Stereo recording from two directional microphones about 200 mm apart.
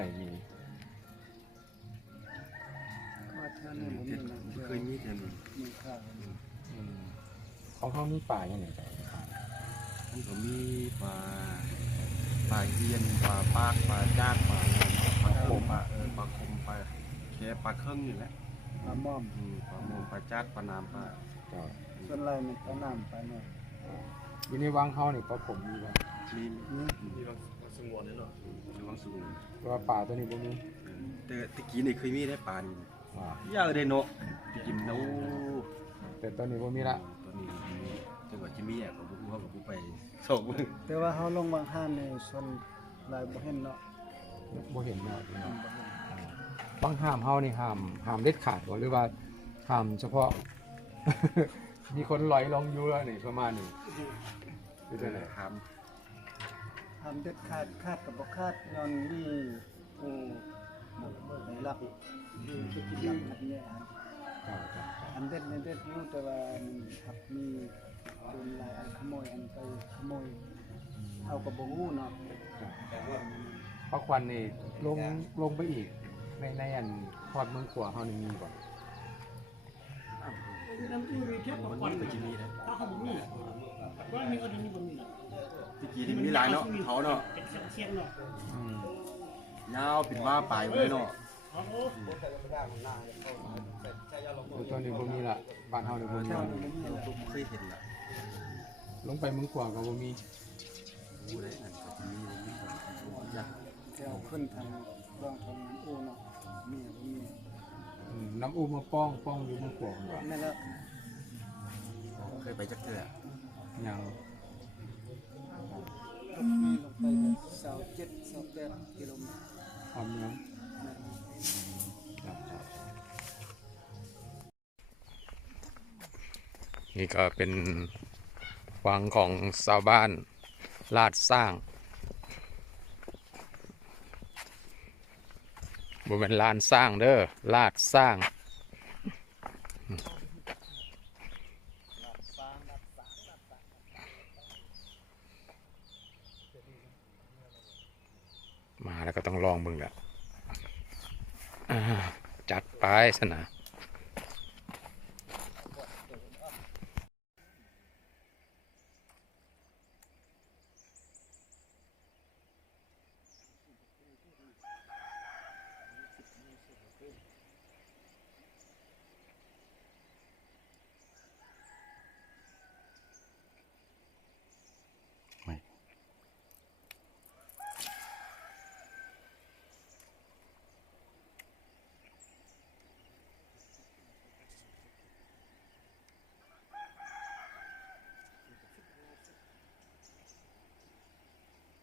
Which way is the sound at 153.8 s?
Centre (ahead or behind).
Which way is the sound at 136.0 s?
Centre (ahead or behind).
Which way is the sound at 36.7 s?
20° right (ahead or behind).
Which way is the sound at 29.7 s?
15° right (ahead or behind).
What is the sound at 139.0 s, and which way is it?
Dog, 10° right (ahead or behind).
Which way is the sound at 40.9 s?
5° right (ahead or behind).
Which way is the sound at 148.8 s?
10° right (ahead or behind).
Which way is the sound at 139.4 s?
10° left (ahead or behind).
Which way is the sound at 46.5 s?
20° right (ahead or behind).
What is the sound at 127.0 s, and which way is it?
Speech, 5° right (ahead or behind).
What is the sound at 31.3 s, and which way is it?
Speech, centre (ahead or behind).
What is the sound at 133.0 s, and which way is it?
Horse, 5° left (ahead or behind).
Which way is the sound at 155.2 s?
5° left (ahead or behind).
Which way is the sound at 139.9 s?
Centre (ahead or behind).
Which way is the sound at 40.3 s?
10° left (ahead or behind).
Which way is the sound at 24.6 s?
20° right (ahead or behind).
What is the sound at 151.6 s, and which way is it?
Speech, 10° right (ahead or behind).